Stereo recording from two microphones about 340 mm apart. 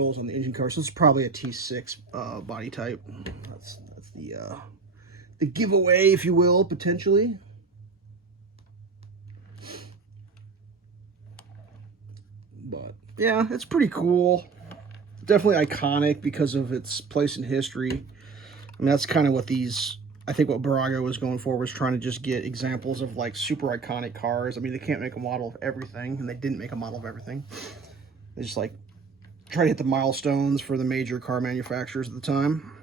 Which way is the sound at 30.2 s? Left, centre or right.
Centre.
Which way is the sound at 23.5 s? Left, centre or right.
Right.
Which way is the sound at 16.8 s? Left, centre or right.
Centre.